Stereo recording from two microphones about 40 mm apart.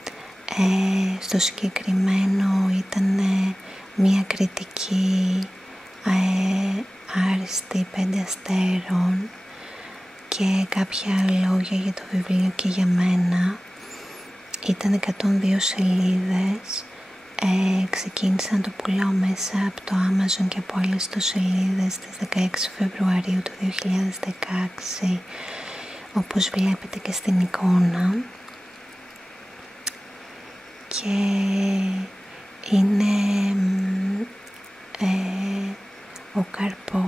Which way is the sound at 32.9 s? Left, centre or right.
Centre.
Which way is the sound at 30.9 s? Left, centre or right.
Centre.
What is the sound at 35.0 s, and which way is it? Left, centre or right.
Speech, centre.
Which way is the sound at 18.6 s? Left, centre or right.
Centre.